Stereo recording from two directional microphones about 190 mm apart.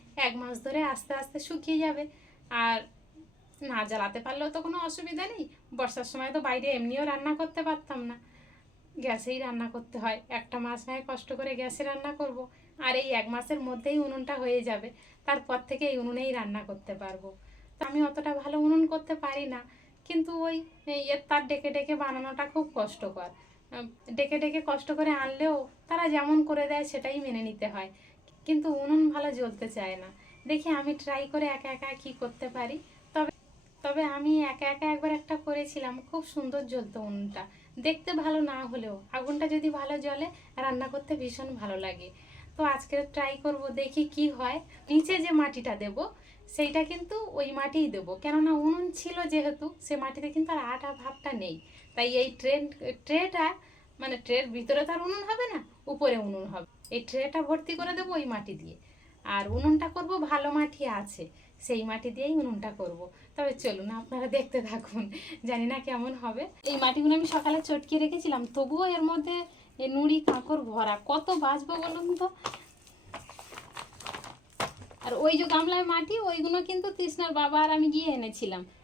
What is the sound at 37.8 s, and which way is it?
A woman's voice, 5° right (ahead or behind).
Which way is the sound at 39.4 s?
5° right (ahead or behind).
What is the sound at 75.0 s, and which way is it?
A woman's voice, 25° left (ahead or behind).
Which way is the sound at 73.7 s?
5° right (ahead or behind).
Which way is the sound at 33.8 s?
5° right (ahead or behind).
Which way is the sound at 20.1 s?
10° right (ahead or behind).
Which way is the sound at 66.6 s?
25° left (ahead or behind).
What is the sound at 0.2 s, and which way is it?
A woman's voice, 5° right (ahead or behind).